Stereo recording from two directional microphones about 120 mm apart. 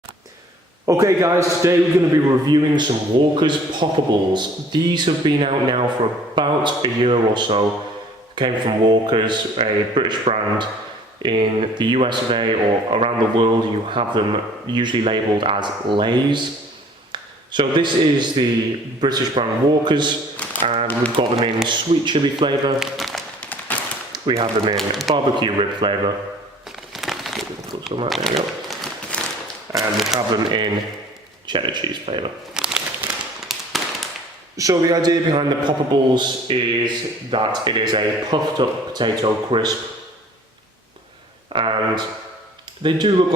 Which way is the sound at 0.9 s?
25° right (ahead or behind).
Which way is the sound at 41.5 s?
45° right (ahead or behind).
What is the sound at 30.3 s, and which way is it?
Speech, 40° right (ahead or behind).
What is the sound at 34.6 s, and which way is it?
Speech, 30° right (ahead or behind).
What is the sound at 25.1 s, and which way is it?
Speech, 40° right (ahead or behind).